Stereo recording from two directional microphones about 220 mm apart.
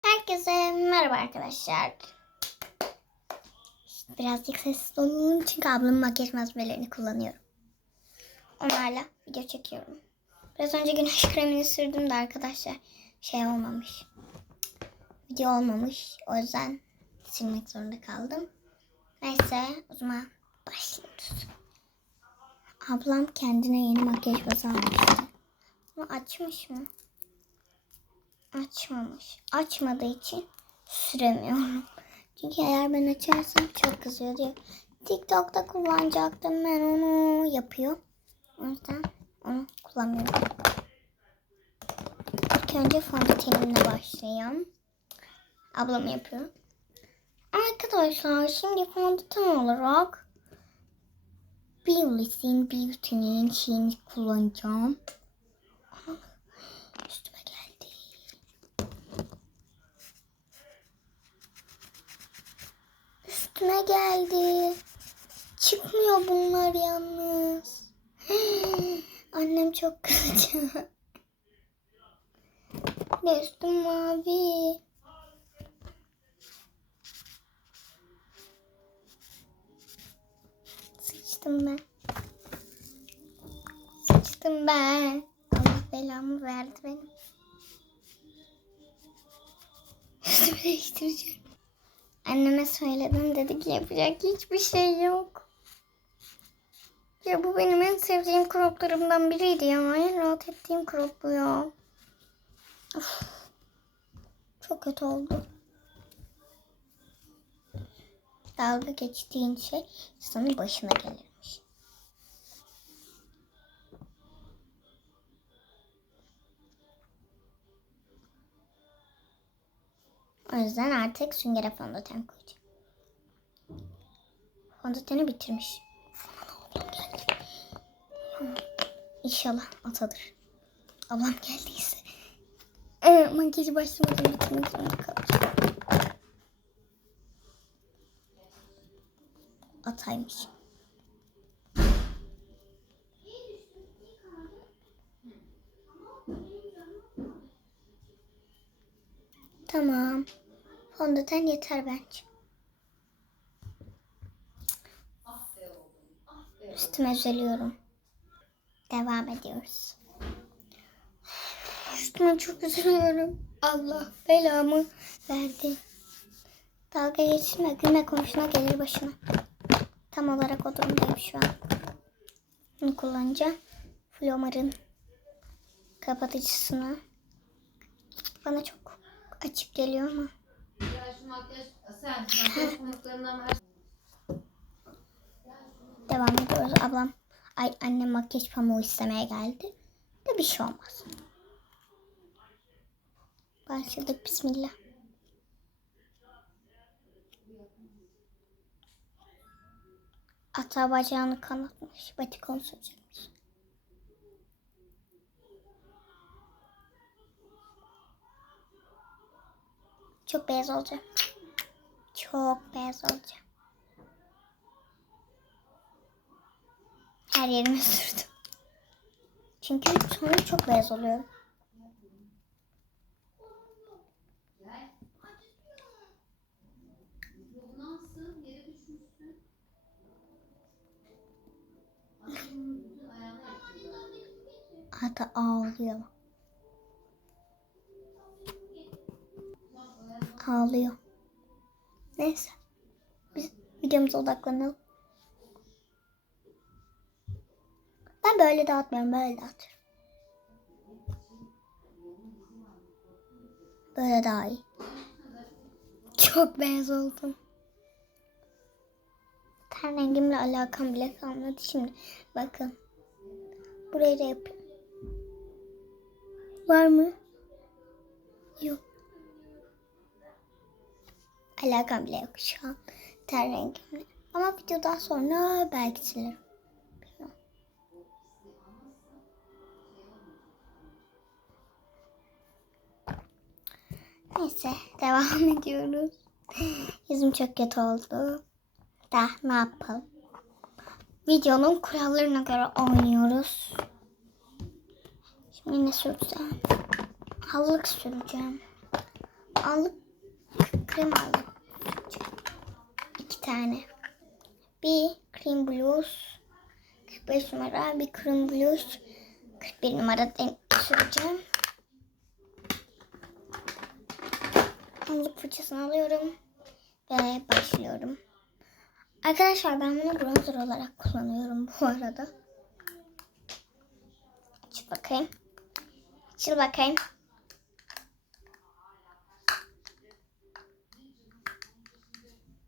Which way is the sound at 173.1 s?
5° right (ahead or behind).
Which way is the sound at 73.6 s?
Centre (ahead or behind).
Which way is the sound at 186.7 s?
5° right (ahead or behind).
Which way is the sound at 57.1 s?
5° right (ahead or behind).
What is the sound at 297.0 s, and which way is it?
A child's voice, 5° right (ahead or behind).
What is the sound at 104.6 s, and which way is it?
Speech, 15° right (ahead or behind).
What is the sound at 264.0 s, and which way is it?
A child's voice, 45° left (ahead or behind).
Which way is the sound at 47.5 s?
5° right (ahead or behind).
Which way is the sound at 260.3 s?
45° left (ahead or behind).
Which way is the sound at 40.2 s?
15° left (ahead or behind).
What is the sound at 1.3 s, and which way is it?
A woman's voice, 5° left (ahead or behind).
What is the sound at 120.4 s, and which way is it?
A woman's voice, centre (ahead or behind).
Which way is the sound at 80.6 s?
15° left (ahead or behind).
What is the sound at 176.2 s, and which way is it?
Speech, centre (ahead or behind).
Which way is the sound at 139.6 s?
10° right (ahead or behind).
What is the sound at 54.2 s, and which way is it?
Child singing, 10° right (ahead or behind).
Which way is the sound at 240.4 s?
5° right (ahead or behind).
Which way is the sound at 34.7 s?
5° right (ahead or behind).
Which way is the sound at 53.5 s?
5° right (ahead or behind).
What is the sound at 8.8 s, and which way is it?
A child's voice, centre (ahead or behind).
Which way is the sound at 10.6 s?
Centre (ahead or behind).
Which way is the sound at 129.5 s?
Centre (ahead or behind).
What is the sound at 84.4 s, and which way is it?
Speech, 5° right (ahead or behind).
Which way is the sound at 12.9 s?
40° left (ahead or behind).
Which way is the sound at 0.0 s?
5° right (ahead or behind).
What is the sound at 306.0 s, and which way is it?
Speech, 5° left (ahead or behind).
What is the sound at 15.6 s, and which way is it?
A woman's voice, 5° right (ahead or behind).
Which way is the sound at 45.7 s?
Centre (ahead or behind).